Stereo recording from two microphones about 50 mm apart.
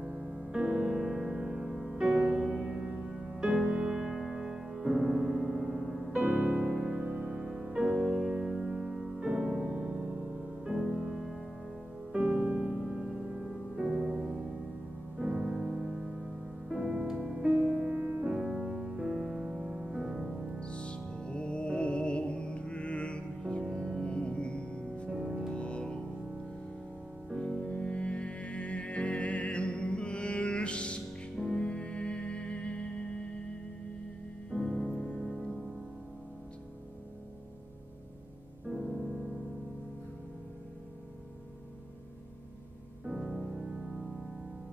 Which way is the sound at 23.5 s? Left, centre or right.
Left.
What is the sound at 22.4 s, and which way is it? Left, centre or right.
Mantra, centre.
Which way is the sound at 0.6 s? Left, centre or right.
Centre.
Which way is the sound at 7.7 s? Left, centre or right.
Centre.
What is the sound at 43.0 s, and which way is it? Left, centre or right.
Music, centre.